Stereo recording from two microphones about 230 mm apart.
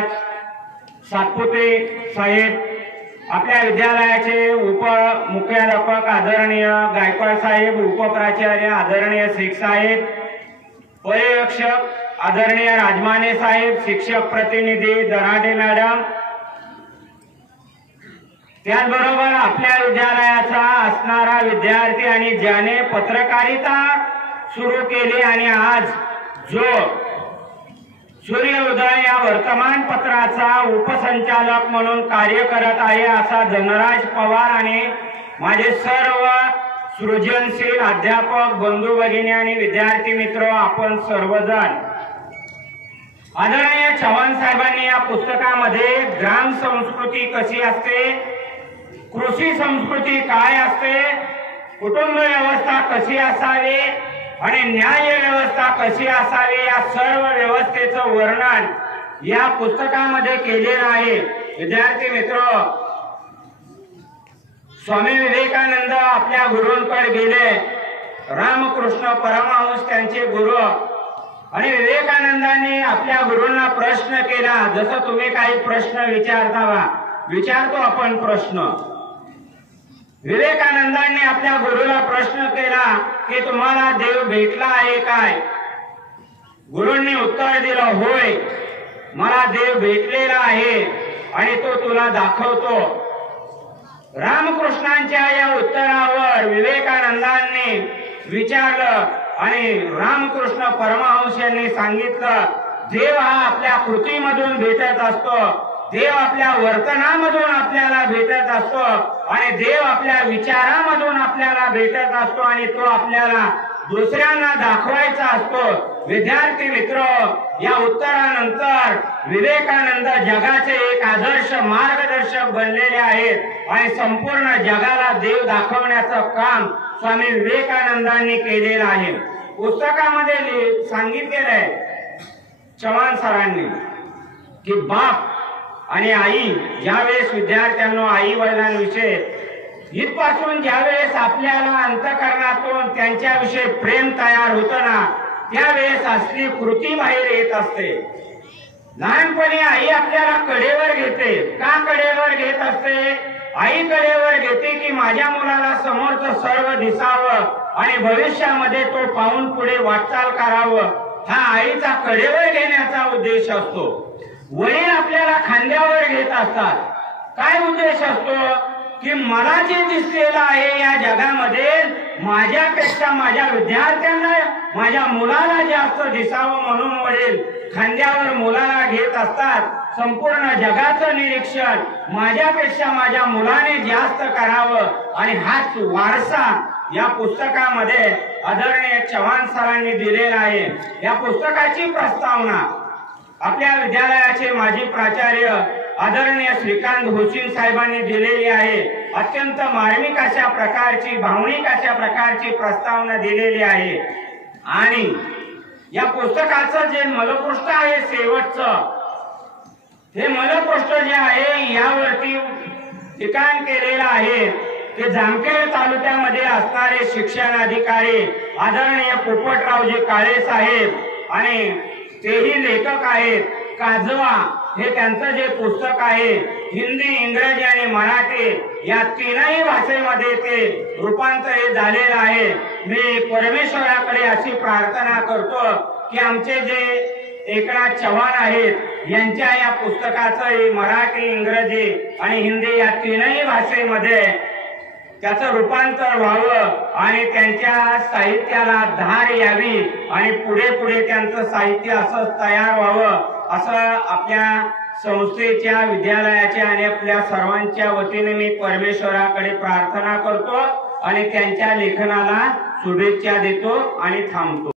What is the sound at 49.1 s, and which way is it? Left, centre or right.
A man's voice, centre.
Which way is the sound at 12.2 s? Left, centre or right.
Centre.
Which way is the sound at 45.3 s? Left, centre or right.
Centre.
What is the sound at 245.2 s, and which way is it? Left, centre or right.
A man's voice, centre.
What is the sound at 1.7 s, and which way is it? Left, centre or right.
A man's voice, centre.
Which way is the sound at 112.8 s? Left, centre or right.
Centre.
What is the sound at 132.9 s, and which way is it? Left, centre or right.
A man's voice, centre.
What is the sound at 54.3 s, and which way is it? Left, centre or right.
A man's voice, centre.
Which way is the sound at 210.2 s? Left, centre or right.
Centre.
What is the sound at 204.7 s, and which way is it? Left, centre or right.
A man's voice, centre.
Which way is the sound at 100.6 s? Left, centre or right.
Centre.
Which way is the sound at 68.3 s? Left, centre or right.
Centre.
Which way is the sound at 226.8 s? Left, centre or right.
Centre.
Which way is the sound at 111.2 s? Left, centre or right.
Centre.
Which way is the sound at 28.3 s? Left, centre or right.
Centre.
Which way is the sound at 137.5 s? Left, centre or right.
Centre.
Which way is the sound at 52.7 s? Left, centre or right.
Centre.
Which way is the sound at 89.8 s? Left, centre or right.
Centre.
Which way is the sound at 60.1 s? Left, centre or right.
Centre.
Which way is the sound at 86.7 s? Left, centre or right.
Centre.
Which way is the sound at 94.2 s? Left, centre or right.
Centre.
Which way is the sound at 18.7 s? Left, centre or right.
Centre.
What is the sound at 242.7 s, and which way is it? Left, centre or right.
Speech, centre.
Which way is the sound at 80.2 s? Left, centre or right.
Centre.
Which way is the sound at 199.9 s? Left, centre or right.
Centre.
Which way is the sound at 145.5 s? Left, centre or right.
Centre.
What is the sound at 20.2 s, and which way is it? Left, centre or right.
A man's voice, centre.